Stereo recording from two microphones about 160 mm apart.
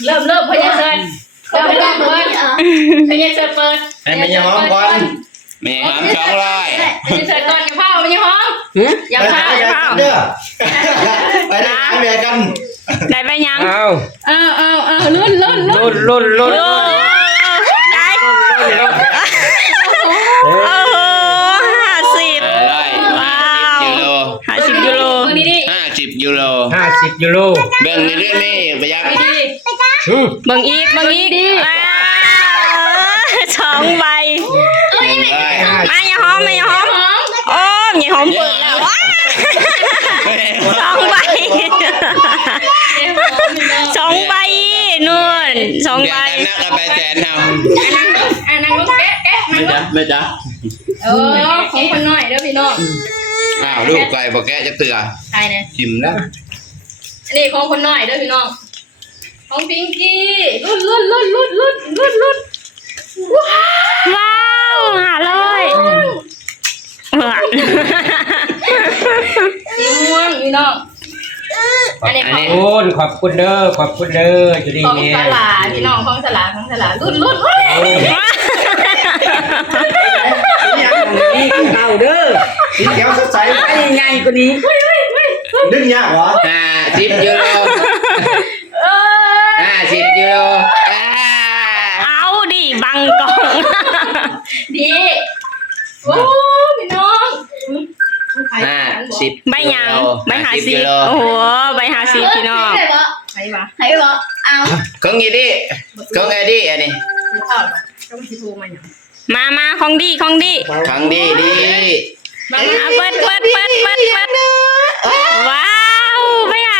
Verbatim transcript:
เริ่มเริ่มพญาเซินเริ่มเริ่มเปิดพญาเซินเปิดให้พญาหอมก่อนแม่หอมสองร้อยพญาเซินก่อนอย่าเผาพญาหอมอย่าเผาอย่าเผาเด้อไปนะแม่กันได้ไปยังเอาเอาเอาเอาลุ้นลุ้นลุ้นลุ้นลุ้นได้โอ้ห้าสิบว้าวห้าสิบยูโรห้าสิบยูโรห้าสิบยูโรเบิ่งในเรื่องนี้ไปยังเบิ่งอีกเบิ่งอีกสองใบมาอย่าหอมมาอย่าหอมโอ้ยอย่าหอมเปิดแล้วสองใบสองใบนู่นสองใบนักกับใบแสนเอาอ่านั่งลงแกะแกะไม่จ้ะไม่จ้ะเออของคนน้อยเด้อพี่น้องอ้าวลูกไก่บอกแกะจะเตือใช่เนี่ยชิมแล้วนี่ของคนน้อยเด้อพี่น้องของพิงกี้ลุ้นลุ้นลุ้นลุ้นลุ้นลุ้นลุ้นว้าวหาเลยสีม่วงพี่น้องอันนี้ขอบคุณขอบคุณเด้อขอบคุณเด้อจุดีเมียของสลาพี่น้องของสลาของสลาลุ้นลุ้นเอาเด้อสีเขียวสดใสไปยังไงคนนี้ดึงยากเหรออ่าสิบยูโรอ่าสิบยูโรเอาดิบังกองดีโอ้พี่น้องอ่าสิบใบยังใบหาสิบโอ้โหใบหาสิบพี่น้องใช่ปะใช่ปะเอาของยี่ดิของไอ้ดิอันนี้มามาของดีของดีของดีดีมาเปิดเปิดเปิดเปิดเปิดว้าวใบหา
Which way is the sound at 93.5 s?
5° left (ahead or behind).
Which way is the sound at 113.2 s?
Centre (ahead or behind).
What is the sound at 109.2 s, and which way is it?
Speech, centre (ahead or behind).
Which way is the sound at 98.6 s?
60° right (ahead or behind).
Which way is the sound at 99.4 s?
15° left (ahead or behind).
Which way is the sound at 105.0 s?
70° right (ahead or behind).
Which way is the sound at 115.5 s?
5° left (ahead or behind).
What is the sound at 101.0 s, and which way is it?
Speech, 10° left (ahead or behind).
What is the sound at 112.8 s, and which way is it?
Speech, 15° left (ahead or behind).